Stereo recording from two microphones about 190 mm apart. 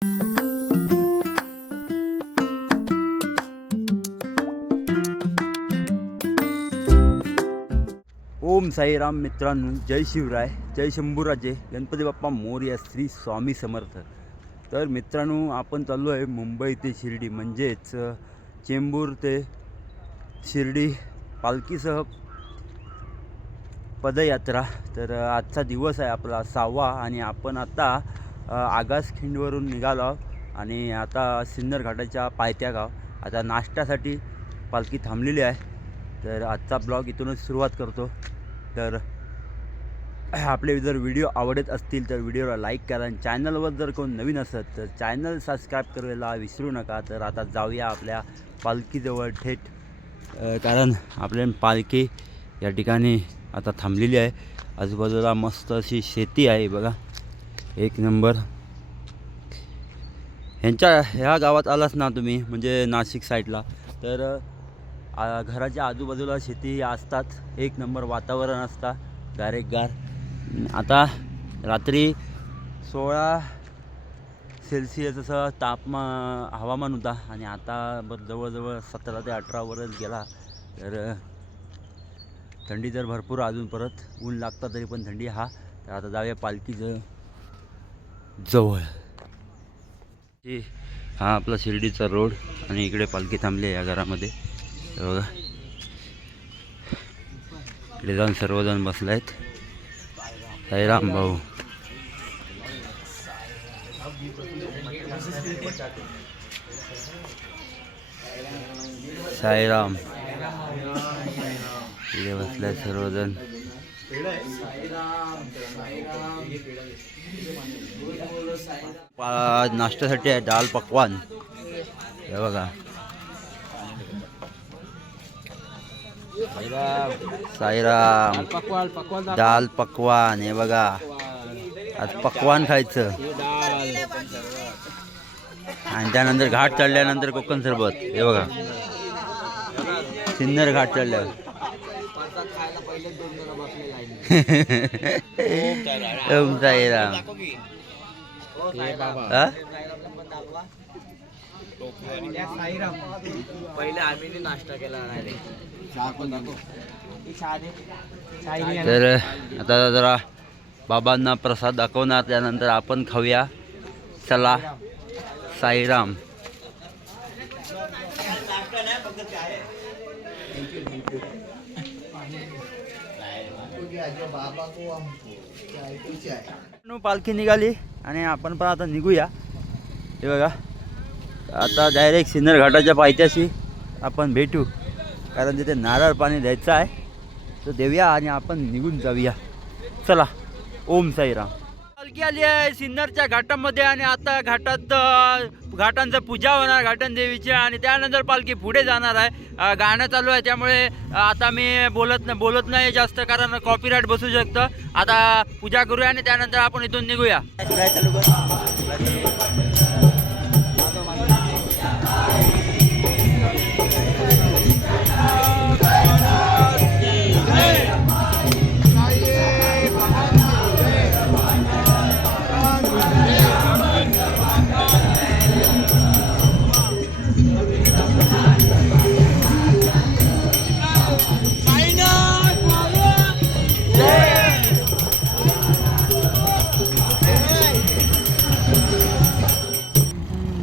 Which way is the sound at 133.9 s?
Centre (ahead or behind).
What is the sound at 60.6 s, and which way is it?
Speech, 5° right (ahead or behind).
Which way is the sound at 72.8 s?
5° left (ahead or behind).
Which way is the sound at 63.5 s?
30° left (ahead or behind).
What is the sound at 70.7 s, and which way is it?
Speech, 5° left (ahead or behind).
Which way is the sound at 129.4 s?
5° left (ahead or behind).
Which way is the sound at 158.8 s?
5° left (ahead or behind).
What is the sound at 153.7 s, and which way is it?
A man's voice, 75° left (ahead or behind).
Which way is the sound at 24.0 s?
10° left (ahead or behind).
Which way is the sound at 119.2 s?
5° left (ahead or behind).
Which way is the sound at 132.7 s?
10° left (ahead or behind).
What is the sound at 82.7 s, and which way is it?
Speech, 5° left (ahead or behind).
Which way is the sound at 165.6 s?
Centre (ahead or behind).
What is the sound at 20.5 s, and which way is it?
Speech, 10° left (ahead or behind).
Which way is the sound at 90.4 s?
5° left (ahead or behind).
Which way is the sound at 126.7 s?
20° right (ahead or behind).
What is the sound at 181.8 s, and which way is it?
Speech, centre (ahead or behind).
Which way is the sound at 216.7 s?
10° right (ahead or behind).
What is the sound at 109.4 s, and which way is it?
Speech, 10° left (ahead or behind).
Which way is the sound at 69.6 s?
35° left (ahead or behind).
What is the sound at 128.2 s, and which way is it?
Speech, 5° right (ahead or behind).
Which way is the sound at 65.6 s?
Centre (ahead or behind).